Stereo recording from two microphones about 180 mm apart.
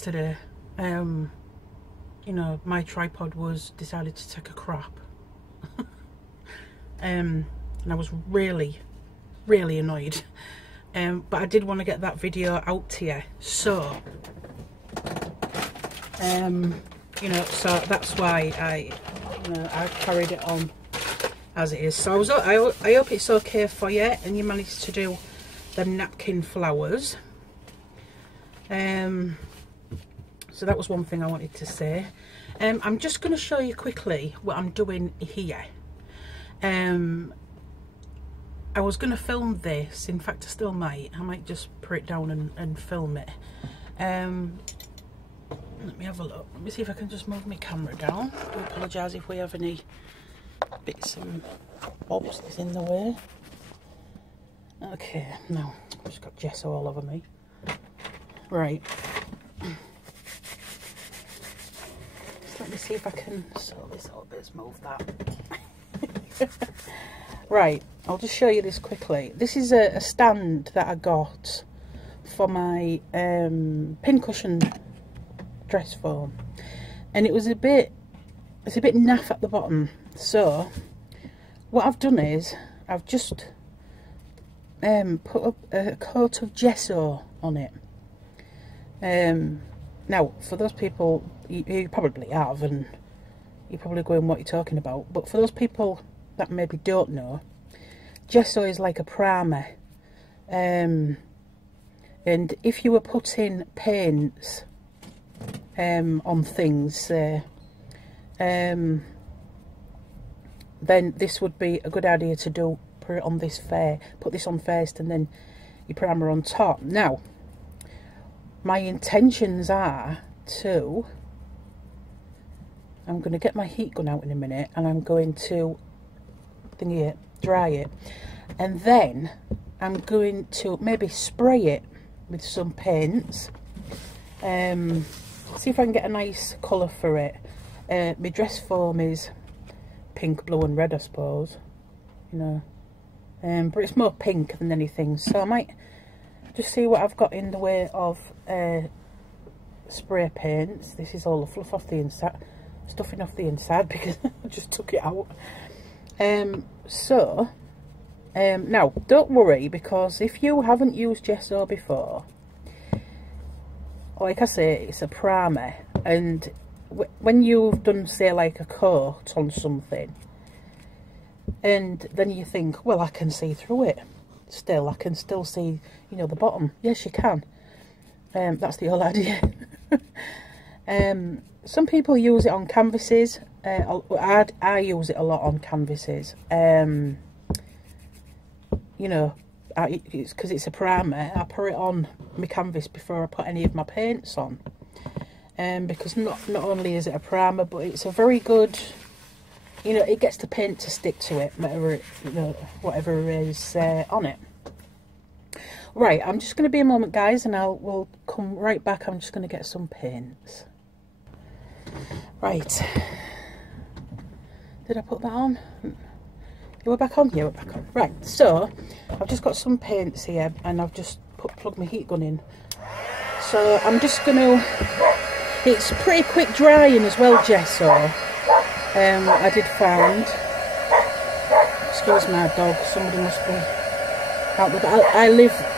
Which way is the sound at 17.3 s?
5° left (ahead or behind).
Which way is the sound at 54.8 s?
5° left (ahead or behind).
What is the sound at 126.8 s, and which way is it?
A woman's voice, centre (ahead or behind).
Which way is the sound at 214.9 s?
Centre (ahead or behind).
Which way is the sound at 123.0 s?
5° left (ahead or behind).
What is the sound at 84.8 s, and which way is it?
Speech, 5° left (ahead or behind).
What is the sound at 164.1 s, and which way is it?
Speech, 10° left (ahead or behind).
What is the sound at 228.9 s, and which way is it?
Speech, 5° left (ahead or behind).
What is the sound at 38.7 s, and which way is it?
Speech, centre (ahead or behind).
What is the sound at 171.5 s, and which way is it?
Speech, 10° left (ahead or behind).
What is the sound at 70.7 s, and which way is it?
Speech, centre (ahead or behind).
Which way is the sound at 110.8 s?
5° left (ahead or behind).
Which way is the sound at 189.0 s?
5° left (ahead or behind).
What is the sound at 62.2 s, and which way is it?
Speech, 5° left (ahead or behind).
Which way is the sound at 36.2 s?
Centre (ahead or behind).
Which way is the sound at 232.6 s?
20° left (ahead or behind).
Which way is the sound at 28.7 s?
Centre (ahead or behind).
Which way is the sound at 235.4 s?
25° left (ahead or behind).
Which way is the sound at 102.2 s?
5° left (ahead or behind).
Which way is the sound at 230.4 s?
25° left (ahead or behind).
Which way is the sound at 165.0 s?
10° left (ahead or behind).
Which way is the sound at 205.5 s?
5° left (ahead or behind).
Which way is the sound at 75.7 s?
5° left (ahead or behind).